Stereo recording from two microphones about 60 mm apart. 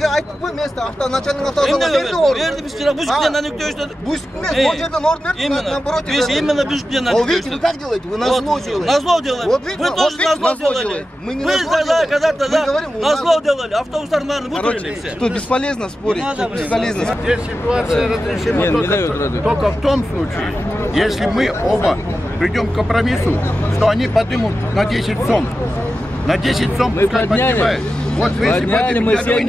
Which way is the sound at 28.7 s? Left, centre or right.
Left.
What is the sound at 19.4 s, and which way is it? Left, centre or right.
Speech, centre.